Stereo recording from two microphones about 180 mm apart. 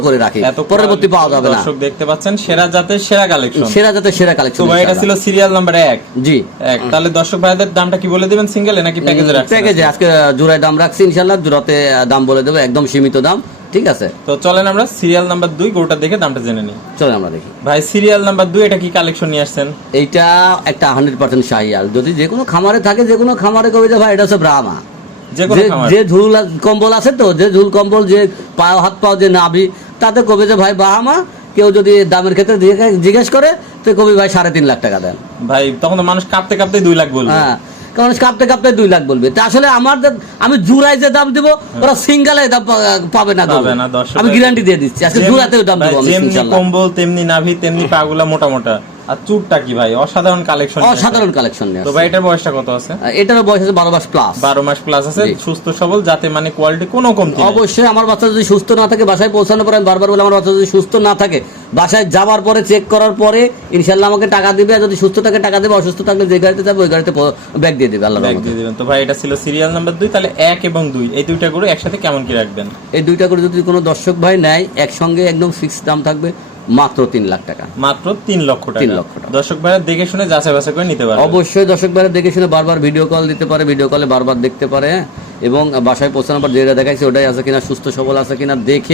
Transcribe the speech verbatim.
করে রাখি, পরবর্তী পাওয়া যাবে না। দর্শক দেখতে পাচ্ছেন সেরা জাতের সেরা কালেকশন, সেরা জাতের সেরা কালেকশন। তো ভাই এটা ছিল সিরিয়াল নাম্বার এক। জি এক। তাহলে দর্শক ভাইদের দামটা কি বলে দিবেন, সিঙ্গেলে নাকি প্যাকেজে রাখছেন? প্যাকেজে আজকে জোড়ায় দাম রাখছি ইনশাআল্লাহ, জোড়াতে দাম বলে দেব, একদম সীমিত দাম, ঠিক আছে। তো চলেন আমরা সিরিয়াল নাম্বার দুই গরুটা দেখে দামটা জেনে নিই। চলেন আমরা দেখি। ভাই সিরিয়াল নাম্বার দুই এটা কি কালেকশন নিয়ে আসছেন? এইটা একটা হান্ড্রেড পার্সেন্ট শাহিয়াল। যদি যে কোনো খামারে থাকে, যে কোনো খামারে কবে যে ভাই এটা হচ্ছে ব্রাহ্মা, যে ঝুল কম্বল আছে তো, যে ঝুল কম্বল, যে পাও হাত পাও যে নাভি, তাতে কবে যে ভাই ব্রাহ্মা। কেউ যদি দামের ক্ষেত্রে জিজ্ঞেস করে তো কবি ভাই সাড়ে তিন লাখ টাকা দেন ভাই, তখন তো মানুষ কাঁপতে কাঁপতে দুই লাখ বলবে। হ্যাঁ, কারণ কাঁপতে কাঁপতে দুই লাখ বলবে। তা আসলে আমার আমি জুড়াই যে দাম দিব, ওরা সিঙ্গেলে দাম পাবে না, আমি গ্যারান্টি দিয়ে দিচ্ছি। আজকে জুড়াতেও দাম দিব। যেমনি কম্বল তেমনি নাভি তেমনি পাগুলা মোটা মোটা, আর চুটটা কি ভাই অসাধারণ কালেকশন, অসাধারণ কালেকশন। তো ভাই এটার বয়সটা কত আছে? এটার বয়স আছে বারো মাস প্লাস, বারো মাস প্লাস আছে, সুস্থ সবল, যাতে মানে কোয়ালিটি কোনো কমতি নাই। অবশ্যই আমার বাচ্চা যদি সুস্থ না থাকে, বাসায় পৌঁছানোর পরে আমি বারবার বলি, আমার বাচ্চা যদি সুস্থ না থাকে, বাসায় যাওয়ার পরে চেক করার পরে ইনশাআল্লাহ আমাকে টাকা দিবে, যদি সুস্থ থাকে টাকা দেবে, অসুস্থ থাকলে যে গাড়িতে যাবে ওই গাড়িতে ব্যাগ দিয়ে দেবে, আল্লাহ ব্যাগ দিয়ে দিবেন। তো ভাই এটা ছিল সিরিয়াল নাম্বার দুই। তাহলে এক এবং দুই এই দুইটা গরু একসাথে কেমন কি রাখবেন? এই দুইটা গরু যদি কোনো দর্শক ভাই নেয়, একসঙ্গে একদম ফিক্স দাম থাকবে মাত্র তিন লাখ টাকা, মাত্র তিন লক্ষ টাকা। তিন লক্ষ টাকা দর্শক ভাইরা দেখে শুনে যাচাই বাছাই করে নিতে পারে। অবশ্যই দর্শক ভাইরা দেখে শুনে বারবার ভিডিও কল দিতে পারে, ভিডিও কলে বারবার দেখতে পারে, এবং বাসায় পৌঁছানোর পর যেটা দেখাইছে ওটাই আছে কিনা, সুস্থ সবল আছে কিনা দেখে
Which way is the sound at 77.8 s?
30° right (ahead or behind).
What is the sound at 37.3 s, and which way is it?
A man's voice, 65° left (ahead or behind).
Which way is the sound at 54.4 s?
25° right (ahead or behind).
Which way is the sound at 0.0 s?
60° left (ahead or behind).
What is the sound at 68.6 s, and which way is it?
Speech, 25° right (ahead or behind).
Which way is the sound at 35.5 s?
30° right (ahead or behind).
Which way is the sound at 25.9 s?
55° left (ahead or behind).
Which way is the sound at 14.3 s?
30° right (ahead or behind).